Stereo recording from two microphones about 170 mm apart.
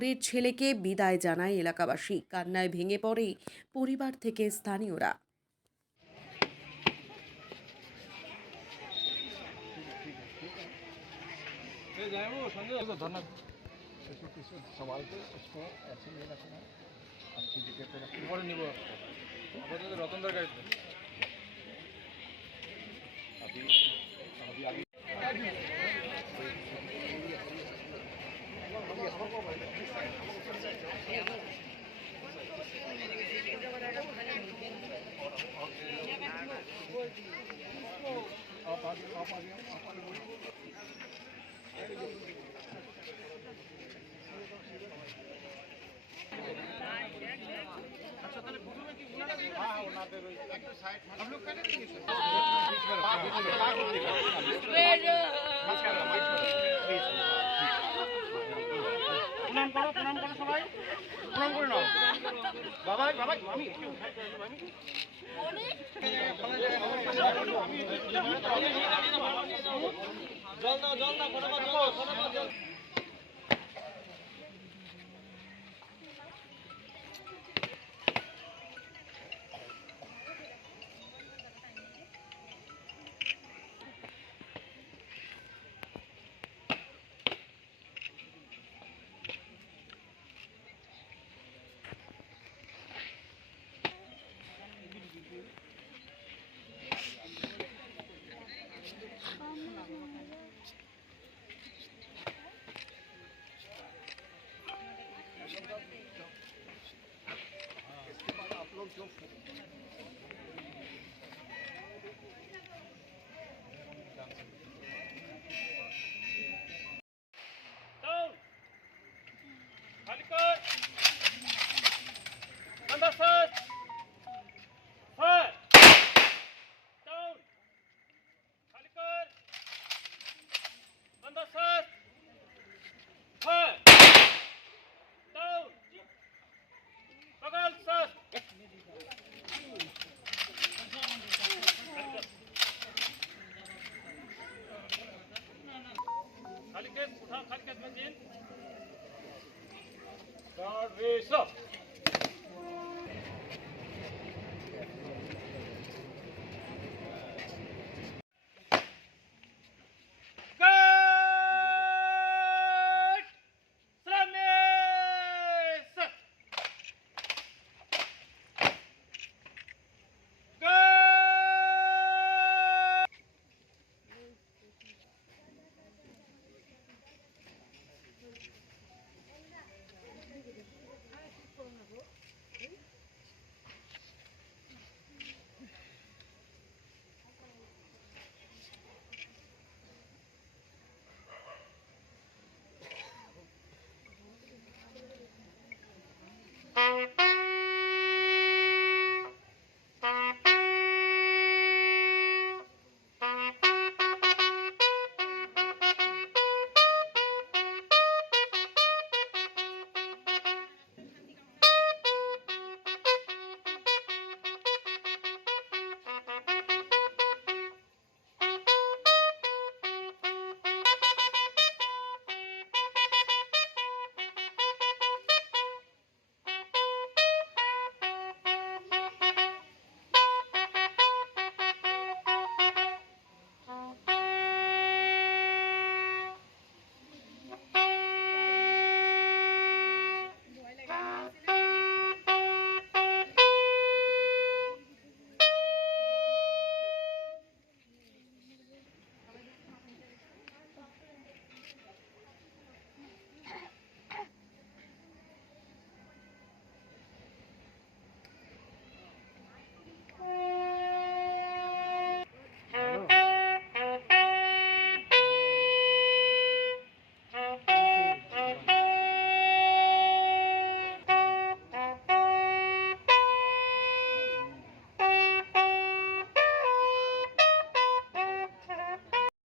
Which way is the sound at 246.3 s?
25° right (ahead or behind).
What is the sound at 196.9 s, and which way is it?
Music, 20° right (ahead or behind).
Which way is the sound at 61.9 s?
15° right (ahead or behind).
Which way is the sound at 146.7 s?
10° right (ahead or behind).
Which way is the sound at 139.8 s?
5° right (ahead or behind).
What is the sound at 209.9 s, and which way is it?
Trumpet, 20° right (ahead or behind).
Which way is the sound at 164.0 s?
15° right (ahead or behind).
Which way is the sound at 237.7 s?
25° right (ahead or behind).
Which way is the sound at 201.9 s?
20° right (ahead or behind).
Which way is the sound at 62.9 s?
Centre (ahead or behind).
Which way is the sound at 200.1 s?
20° right (ahead or behind).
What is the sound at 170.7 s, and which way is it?
Sheep, 20° right (ahead or behind).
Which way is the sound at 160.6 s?
15° right (ahead or behind).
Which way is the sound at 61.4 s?
10° right (ahead or behind).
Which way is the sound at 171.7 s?
20° right (ahead or behind).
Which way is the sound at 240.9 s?
25° right (ahead or behind).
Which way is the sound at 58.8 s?
10° right (ahead or behind).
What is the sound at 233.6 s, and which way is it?
Music, 25° right (ahead or behind).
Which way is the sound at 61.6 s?
Centre (ahead or behind).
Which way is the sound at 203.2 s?
20° right (ahead or behind).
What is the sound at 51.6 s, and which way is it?
Speech, 15° right (ahead or behind).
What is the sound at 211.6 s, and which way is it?
Trumpet, 20° right (ahead or behind).